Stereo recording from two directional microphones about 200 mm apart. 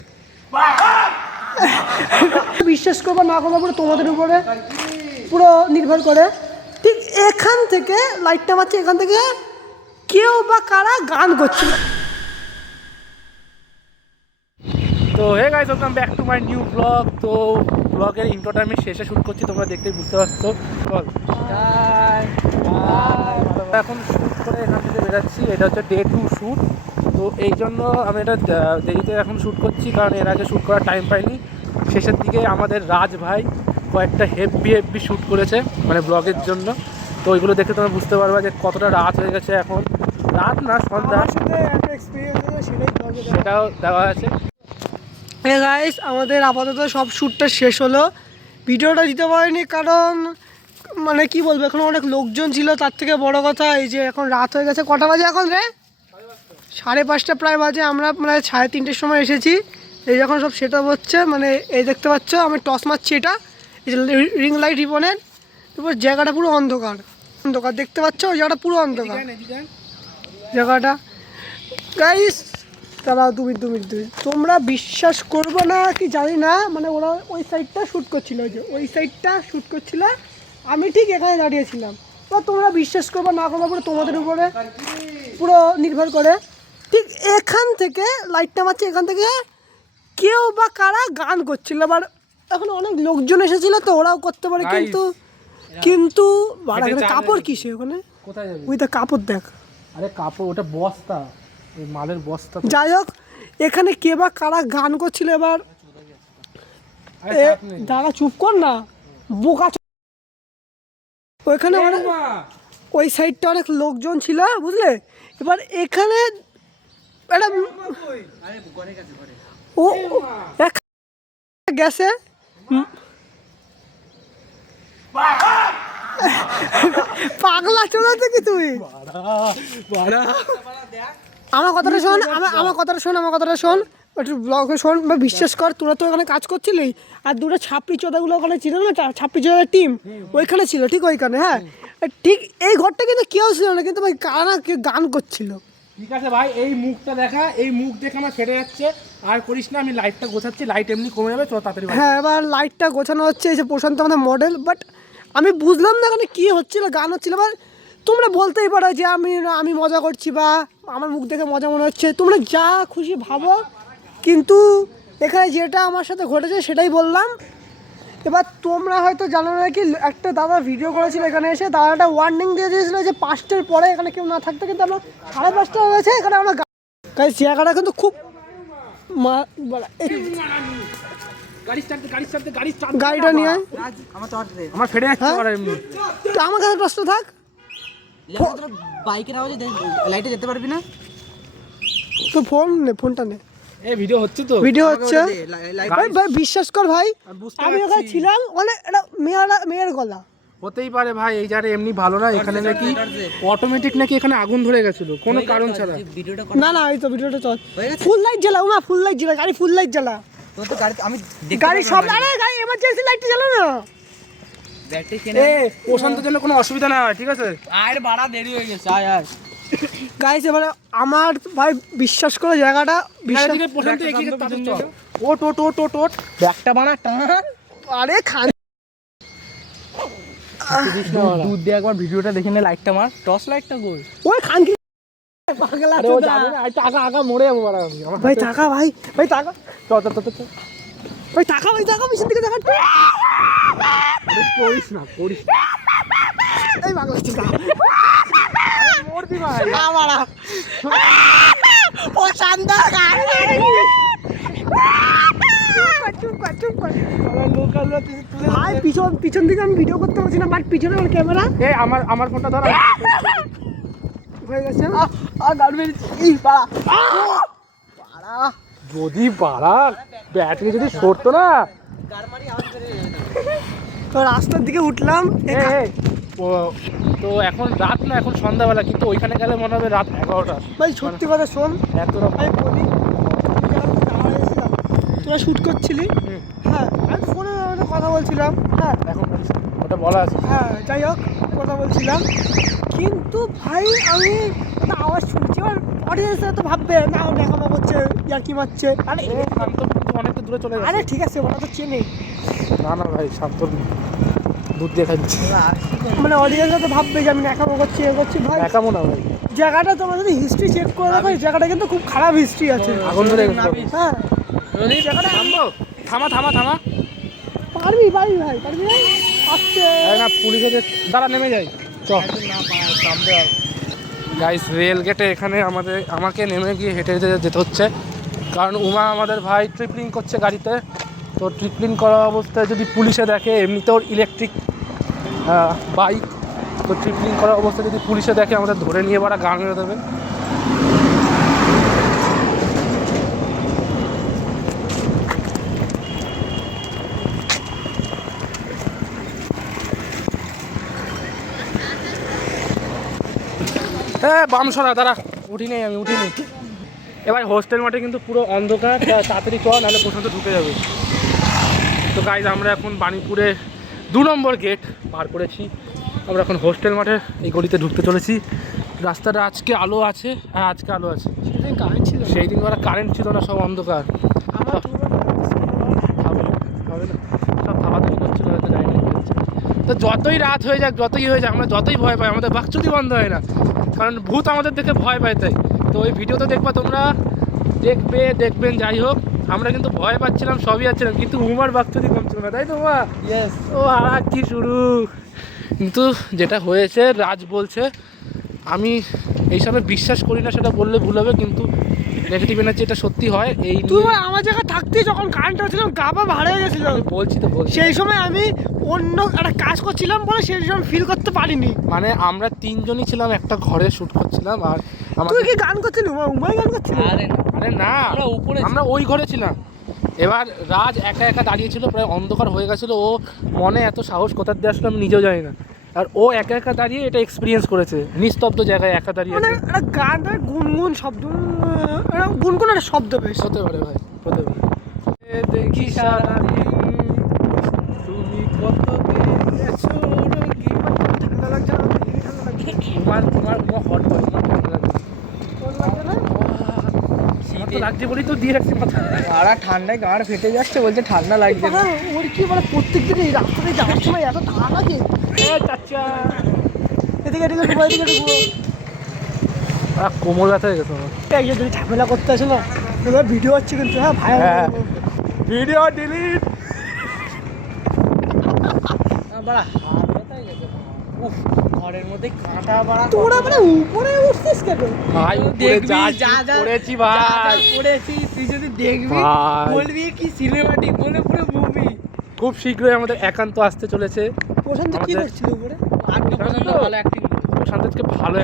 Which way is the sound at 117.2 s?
5° left (ahead or behind).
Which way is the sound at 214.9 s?
50° left (ahead or behind).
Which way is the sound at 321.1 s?
15° right (ahead or behind).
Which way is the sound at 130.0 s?
55° left (ahead or behind).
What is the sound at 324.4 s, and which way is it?
Speech, centre (ahead or behind).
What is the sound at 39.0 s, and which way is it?
Speech, centre (ahead or behind).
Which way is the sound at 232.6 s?
55° left (ahead or behind).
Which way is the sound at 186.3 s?
15° left (ahead or behind).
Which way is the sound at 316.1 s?
10° left (ahead or behind).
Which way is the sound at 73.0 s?
15° left (ahead or behind).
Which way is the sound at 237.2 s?
25° right (ahead or behind).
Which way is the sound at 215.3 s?
35° left (ahead or behind).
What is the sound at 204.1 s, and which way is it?
Speech, 30° right (ahead or behind).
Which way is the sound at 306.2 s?
15° right (ahead or behind).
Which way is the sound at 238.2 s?
10° right (ahead or behind).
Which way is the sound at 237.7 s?
50° right (ahead or behind).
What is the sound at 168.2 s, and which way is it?
Speech, 15° right (ahead or behind).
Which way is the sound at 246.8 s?
20° left (ahead or behind).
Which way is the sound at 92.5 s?
20° left (ahead or behind).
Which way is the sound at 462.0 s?
20° right (ahead or behind).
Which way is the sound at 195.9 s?
15° left (ahead or behind).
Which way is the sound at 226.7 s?
50° right (ahead or behind).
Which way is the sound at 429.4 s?
10° right (ahead or behind).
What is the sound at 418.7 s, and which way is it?
Speech, 15° left (ahead or behind).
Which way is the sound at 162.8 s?
30° left (ahead or behind).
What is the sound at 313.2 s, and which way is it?
Speech, 60° right (ahead or behind).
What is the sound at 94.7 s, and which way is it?
Speech, 5° left (ahead or behind).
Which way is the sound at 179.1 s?
25° left (ahead or behind).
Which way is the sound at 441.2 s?
15° right (ahead or behind).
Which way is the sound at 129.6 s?
40° left (ahead or behind).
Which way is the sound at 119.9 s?
30° left (ahead or behind).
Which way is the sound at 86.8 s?
20° left (ahead or behind).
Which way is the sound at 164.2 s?
10° left (ahead or behind).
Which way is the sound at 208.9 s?
20° right (ahead or behind).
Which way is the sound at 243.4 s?
10° left (ahead or behind).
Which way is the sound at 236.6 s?
30° right (ahead or behind).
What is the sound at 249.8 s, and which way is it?
Speech, 30° right (ahead or behind).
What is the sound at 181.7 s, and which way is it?
A woman's voice, 50° left (ahead or behind).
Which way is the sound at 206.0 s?
45° left (ahead or behind).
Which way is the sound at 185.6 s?
35° left (ahead or behind).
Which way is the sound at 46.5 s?
5° right (ahead or behind).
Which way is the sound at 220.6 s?
15° left (ahead or behind).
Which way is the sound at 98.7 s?
15° left (ahead or behind).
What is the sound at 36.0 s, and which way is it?
Speech, 15° left (ahead or behind).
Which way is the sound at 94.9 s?
20° left (ahead or behind).